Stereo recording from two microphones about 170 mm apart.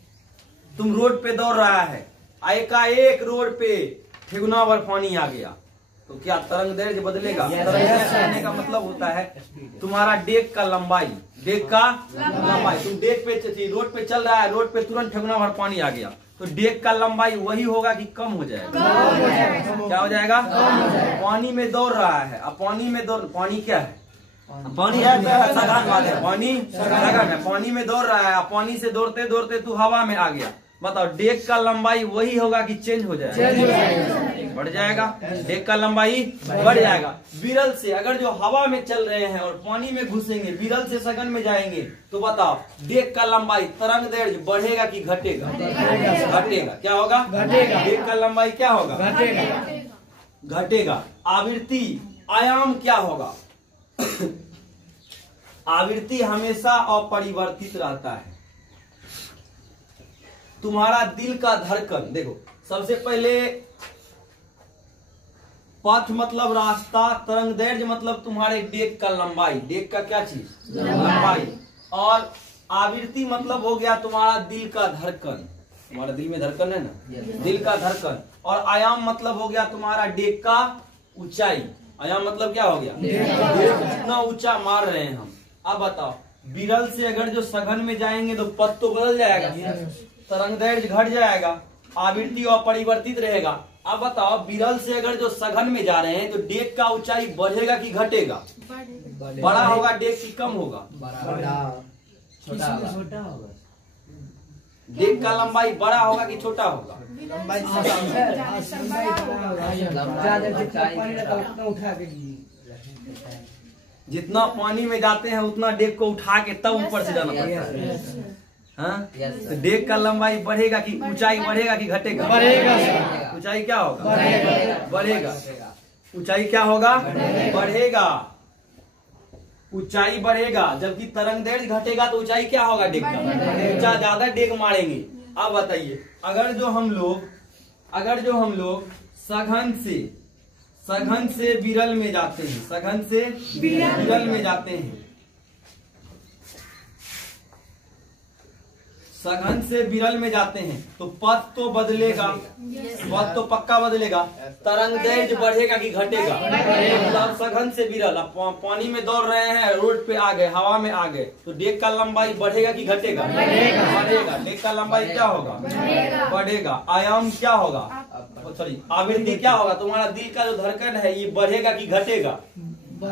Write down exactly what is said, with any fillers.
तुम रोड पे दौड़ रहा है, एकाएक रोड पे ठेगुना भर पानी आ गया तो क्या तरंग दैर्घ्य बदलेगा? कहने का मतलब होता है तुम्हारा डेक का लंबाई, डेक का लंबाई, तुम डेक पे रोड पे चल रहा है, रोड पे तुरंत ठेगुना भर पानी आ गया तो डेक का लंबाई वही होगा कि कम हो जाएगा? क्या हो जाएगा? पानी में दौड़ रहा है, अब पानी में दौड़, पानी क्या है? पानी है सघन बात है, पानी सघन है, पानी में दौड़ रहा है, पानी से दौड़ते दौड़ते तू हवा में आ गया, बताओ डेक का लंबाई वही होगा कि चेंज हो जाएगा? बढ़ जाएगा, डेक का लंबाई बढ़ जाएगा। विरल से अगर जो हवा में चल रहे हैं और पानी में घुसेंगे, विरल से सघन में जाएंगे तो बताओ डेक का लंबाई तरंग दैर्घ्य बढ़ेगा कि घटेगा? घटेगा। क्या होगा? घटेगा। डेक का लंबाई क्या होगा? घटेगा। घटेगा। आवृत्ति आयाम क्या होगा? आवृत्ति हमेशा अपरिवर्तित रहता है। तुम्हारा दिल का धड़कन देखो, सबसे पहले पथ मतलब रास्ता, तरंग दैर्घ्य मतलब तुम्हारे डेक का लंबाई, डेक का क्या चीज? लंबाई। और आवृत्ति मतलब हो गया तुम्हारा दिल का धड़कन, तुम्हारा दिल में धड़कन है ना, दिल का धड़कन। और आयाम मतलब हो गया तुम्हारा डेक का ऊंचाई, आयाम मतलब क्या हो गया? जितना ऊंचा मार रहे हैं हम। अब बताओ विरल से अगर जो सघन में जाएंगे तो पथ तो बदल जाएगा, तरंग दैर्घ्य घट जाएगा, आवृत्ति अपरिवर्तित रहेगा। अब बताओ विरल से अगर जो सघन में जा रहे हैं तो डेक का ऊंचाई बढ़ेगा कि घटेगा? बड़ा होगा डेक की कम होगा? छोटा होगा। डेक का लंबाई बड़ा होगा कि छोटा होगा? जितना पानी में जाते हैं उतना डेक को उठा के तब ऊपर से जाना पड़ता है। हाँ? तो डेक का लंबाई बढ़ेगा कि ऊंचाई बढ़ेगा कि घटेगा? बढ़ेगा। ऊंचाई क्या होगा? बढ़ेगा। ऊंचाई क्या होगा? बढ़ेगा। ऊंचाई बढ़ेगा, जबकि तरंग दैर्घ्य घटेगा तो ऊंचाई क्या होगा? डेक का ऊंचा ज्यादा डेक मारेंगे। अब बताइए अगर जो हम लोग अगर जो हम लोग सघन से सघन से विरल में जाते हैं, सघन से विरल में जाते हैं, सघन से विरल में जाते हैं तो पथ तो बदलेगा, पथ तो पक्का बदलेगा। तरंग दैर्घ्य बढ़ेगा कि घटेगा? मतलब सघन से विरल, आप पानी में दौड़ रहे हैं, रोड पे आ गए, हवा में आ गए तो डेक का लंबाई बढ़ेगा कि घटेगा? बढ़ेगा। डेक का लंबाई क्या होगा? बढ़ेगा। आयाम क्या होगा? सॉरी आवृत्ति क्या होगा? तुम्हारा दिल का जो धड़कन है ये बढ़ेगा कि घटेगा?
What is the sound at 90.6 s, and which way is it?
A man's voice, 25° left (ahead or behind).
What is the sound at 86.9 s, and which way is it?
Speech, 35° left (ahead or behind).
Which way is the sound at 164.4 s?
25° left (ahead or behind).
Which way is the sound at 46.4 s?
35° left (ahead or behind).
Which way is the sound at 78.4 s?
25° left (ahead or behind).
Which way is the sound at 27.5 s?
15° left (ahead or behind).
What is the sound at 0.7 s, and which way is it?
A man's voice, 10° left (ahead or behind).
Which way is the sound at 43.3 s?
30° left (ahead or behind).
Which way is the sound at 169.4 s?
40° left (ahead or behind).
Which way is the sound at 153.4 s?
25° left (ahead or behind).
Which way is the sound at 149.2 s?
30° left (ahead or behind).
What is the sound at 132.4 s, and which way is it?
Speech, 40° left (ahead or behind).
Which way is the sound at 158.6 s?
30° left (ahead or behind).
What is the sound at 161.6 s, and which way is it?
A man's voice, 35° left (ahead or behind).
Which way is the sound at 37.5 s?
30° left (ahead or behind).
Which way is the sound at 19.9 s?
10° left (ahead or behind).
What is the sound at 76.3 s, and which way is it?
A man's voice, 35° left (ahead or behind).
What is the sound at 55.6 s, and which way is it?
A man's voice, 20° left (ahead or behind).